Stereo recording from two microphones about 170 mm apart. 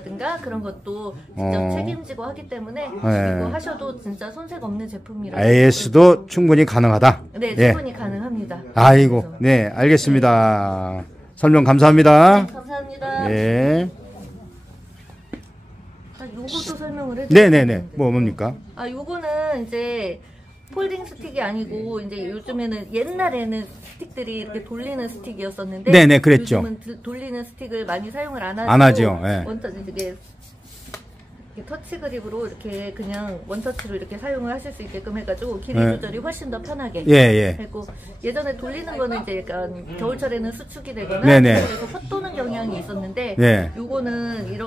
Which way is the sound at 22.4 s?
5° right (ahead or behind).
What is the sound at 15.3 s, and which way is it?
Cat, 10° right (ahead or behind).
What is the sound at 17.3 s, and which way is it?
A woman's voice, centre (ahead or behind).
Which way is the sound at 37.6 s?
10° right (ahead or behind).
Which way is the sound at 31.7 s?
10° right (ahead or behind).